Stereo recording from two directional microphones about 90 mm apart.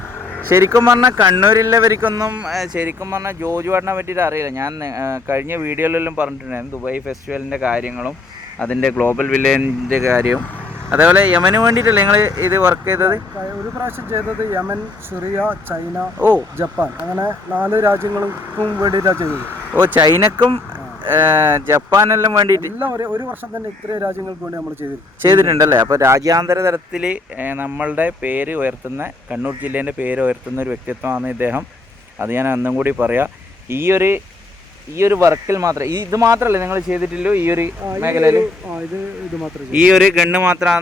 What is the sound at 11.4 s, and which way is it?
Speech, 30° right (ahead or behind).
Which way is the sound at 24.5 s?
25° right (ahead or behind).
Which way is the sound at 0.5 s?
30° right (ahead or behind).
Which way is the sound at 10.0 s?
30° right (ahead or behind).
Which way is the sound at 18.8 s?
40° right (ahead or behind).